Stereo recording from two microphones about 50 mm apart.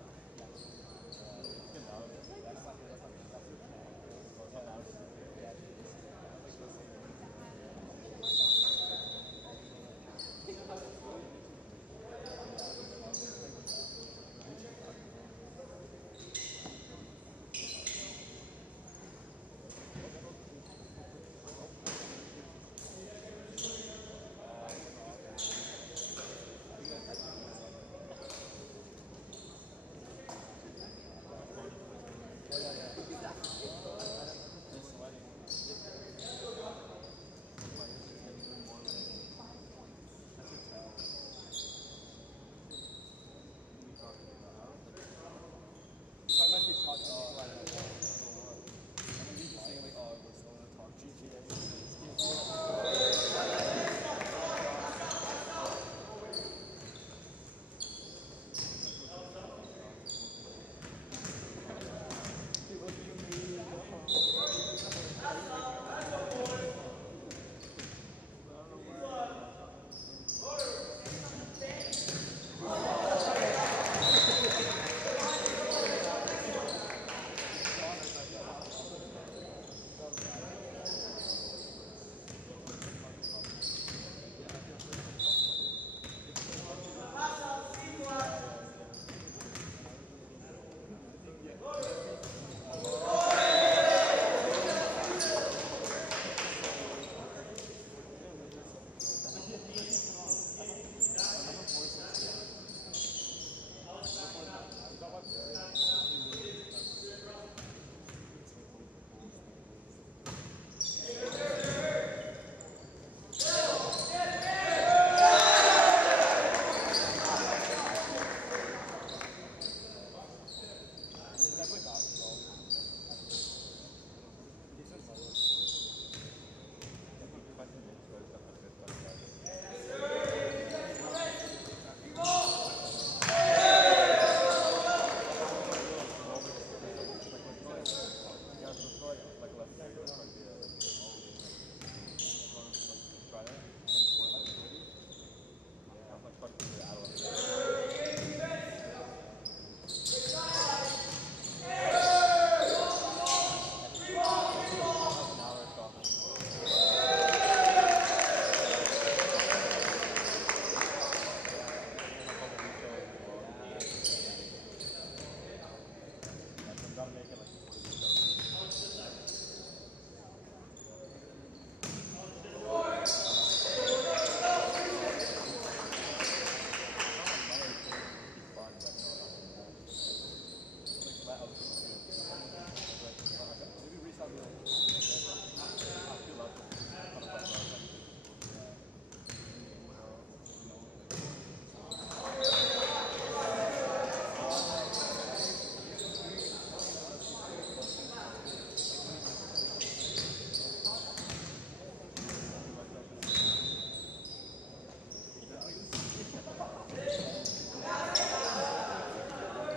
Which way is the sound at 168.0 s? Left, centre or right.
Right.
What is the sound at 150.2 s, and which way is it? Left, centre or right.
Basketball bounce, right.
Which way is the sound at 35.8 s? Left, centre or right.
Right.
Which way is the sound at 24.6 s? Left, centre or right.
Right.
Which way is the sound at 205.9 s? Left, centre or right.
Right.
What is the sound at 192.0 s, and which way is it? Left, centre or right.
Basketball bounce, right.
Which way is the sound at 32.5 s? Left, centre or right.
Right.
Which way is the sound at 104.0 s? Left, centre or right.
Right.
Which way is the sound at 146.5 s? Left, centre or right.
Right.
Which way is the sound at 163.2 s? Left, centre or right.
Centre.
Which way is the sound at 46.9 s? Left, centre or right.
Right.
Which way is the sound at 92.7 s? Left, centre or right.
Right.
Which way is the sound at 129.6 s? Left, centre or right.
Right.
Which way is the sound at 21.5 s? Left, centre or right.
Right.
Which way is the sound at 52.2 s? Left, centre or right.
Right.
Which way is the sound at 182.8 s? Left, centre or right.
Right.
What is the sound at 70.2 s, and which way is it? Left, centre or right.
Basketball bounce, right.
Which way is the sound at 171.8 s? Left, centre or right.
Right.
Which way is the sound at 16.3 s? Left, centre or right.
Right.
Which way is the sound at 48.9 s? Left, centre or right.
Right.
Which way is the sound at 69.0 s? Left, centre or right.
Right.